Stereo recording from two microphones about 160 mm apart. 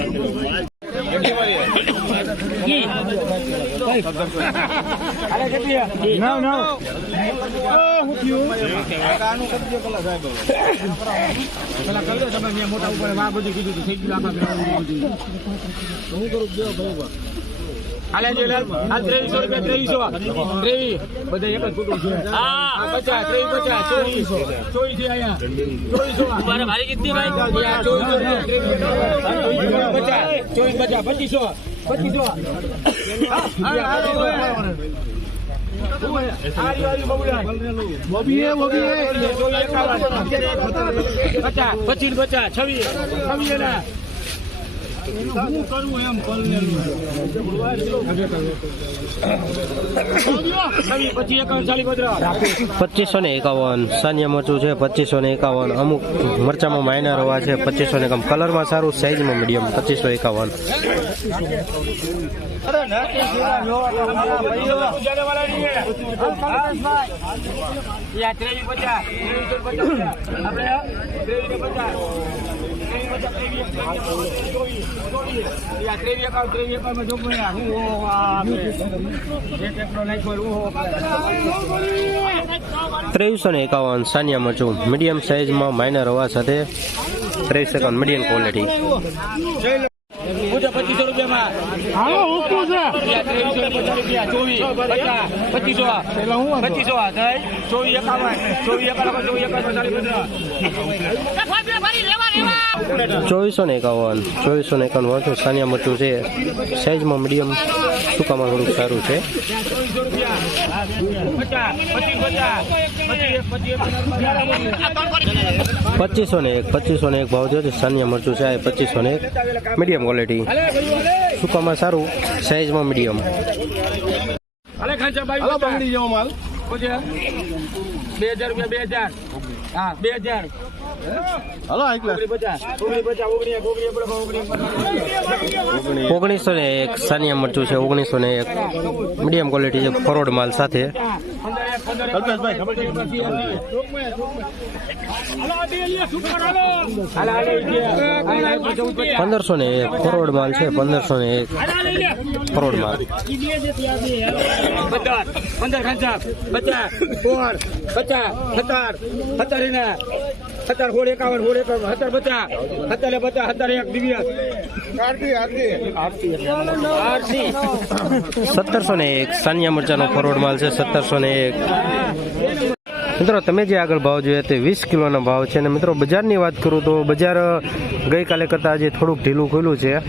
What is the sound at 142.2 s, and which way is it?
A man's voice, centre (ahead or behind).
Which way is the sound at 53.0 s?
35° right (ahead or behind).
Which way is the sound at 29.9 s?
50° right (ahead or behind).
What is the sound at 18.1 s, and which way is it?
A man's voice, 20° right (ahead or behind).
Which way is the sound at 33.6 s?
10° right (ahead or behind).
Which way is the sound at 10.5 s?
85° left.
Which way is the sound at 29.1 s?
Centre (ahead or behind).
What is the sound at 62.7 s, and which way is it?
A man's voice, 25° right (ahead or behind).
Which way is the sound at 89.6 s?
90° right.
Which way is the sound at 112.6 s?
70° right (ahead or behind).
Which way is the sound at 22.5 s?
Centre (ahead or behind).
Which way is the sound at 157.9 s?
20° right (ahead or behind).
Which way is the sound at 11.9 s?
40° right (ahead or behind).